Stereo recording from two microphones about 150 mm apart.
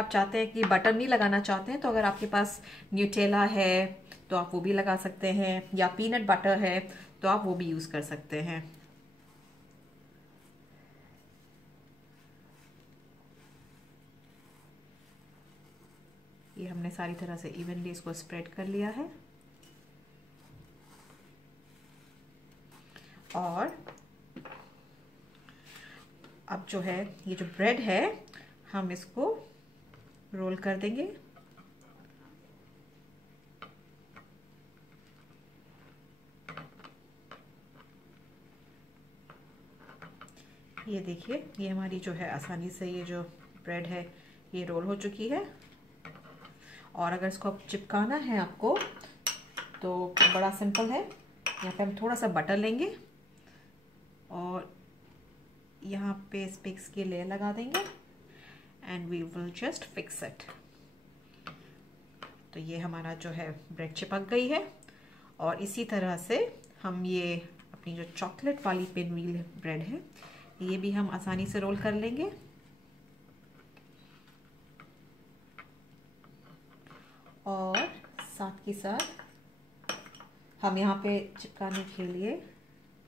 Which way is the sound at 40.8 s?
5° right (ahead or behind).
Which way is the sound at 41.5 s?
5° right (ahead or behind).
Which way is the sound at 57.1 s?
10° right (ahead or behind).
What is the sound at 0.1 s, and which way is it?
A woman's voice, centre (ahead or behind).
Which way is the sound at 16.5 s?
Centre (ahead or behind).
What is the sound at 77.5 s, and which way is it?
Speech, 20° right (ahead or behind).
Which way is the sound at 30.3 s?
5° right (ahead or behind).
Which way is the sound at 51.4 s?
30° right (ahead or behind).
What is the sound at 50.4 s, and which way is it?
A woman's voice, 15° right (ahead or behind).